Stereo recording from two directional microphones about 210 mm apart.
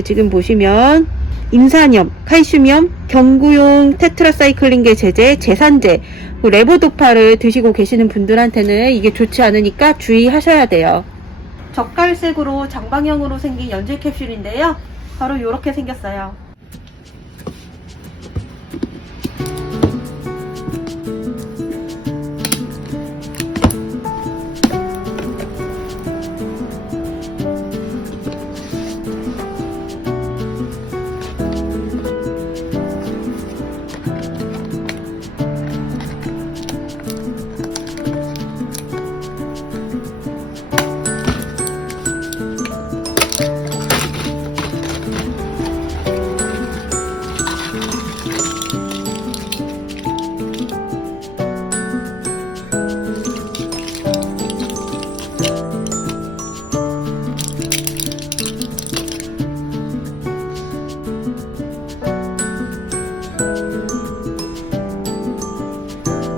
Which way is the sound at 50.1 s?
Centre (ahead or behind).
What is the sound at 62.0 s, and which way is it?
Music, centre (ahead or behind).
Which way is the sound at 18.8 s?
Centre (ahead or behind).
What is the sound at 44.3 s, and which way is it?
Music, centre (ahead or behind).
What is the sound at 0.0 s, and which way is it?
A woman's voice, 45° right (ahead or behind).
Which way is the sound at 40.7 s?
Centre (ahead or behind).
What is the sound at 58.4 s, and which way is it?
Music, 5° right (ahead or behind).